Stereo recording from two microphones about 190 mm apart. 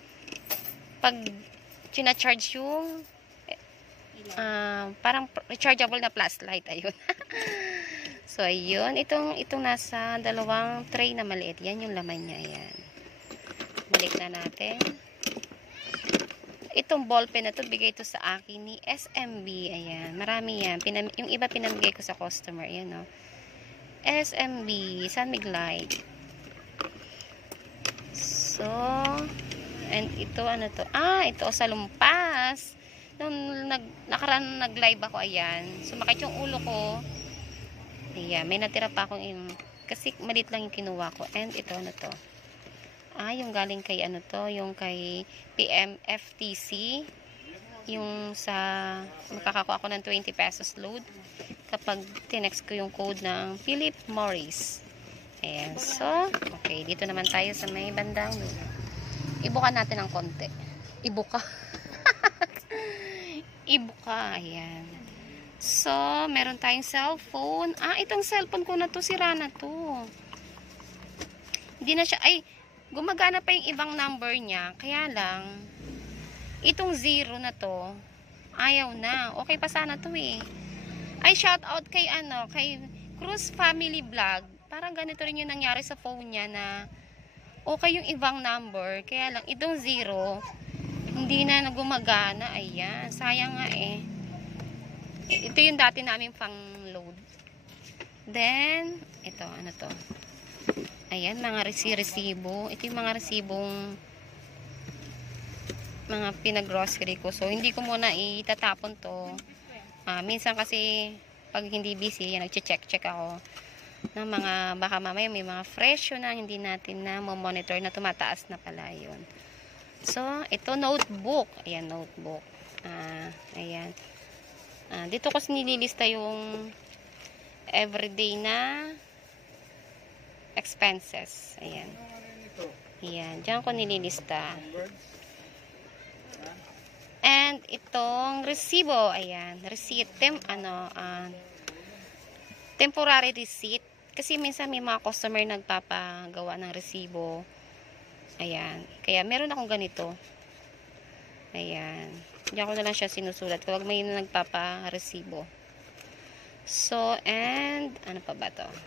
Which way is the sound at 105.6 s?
5° right (ahead or behind).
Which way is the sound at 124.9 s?
5° right (ahead or behind).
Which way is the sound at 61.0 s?
5° right (ahead or behind).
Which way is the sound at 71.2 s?
5° right (ahead or behind).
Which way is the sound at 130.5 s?
5° right (ahead or behind).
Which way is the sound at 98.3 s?
5° right (ahead or behind).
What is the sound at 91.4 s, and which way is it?
A woman's voice, 5° right (ahead or behind).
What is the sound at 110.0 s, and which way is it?
A woman's voice, 5° right (ahead or behind).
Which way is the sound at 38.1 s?
5° right (ahead or behind).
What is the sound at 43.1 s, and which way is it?
A woman's voice, 5° right (ahead or behind).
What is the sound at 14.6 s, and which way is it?
Speech, 5° right (ahead or behind).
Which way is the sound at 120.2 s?
5° right (ahead or behind).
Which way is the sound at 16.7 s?
10° right (ahead or behind).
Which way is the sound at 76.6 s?
10° right (ahead or behind).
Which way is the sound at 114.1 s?
5° right (ahead or behind).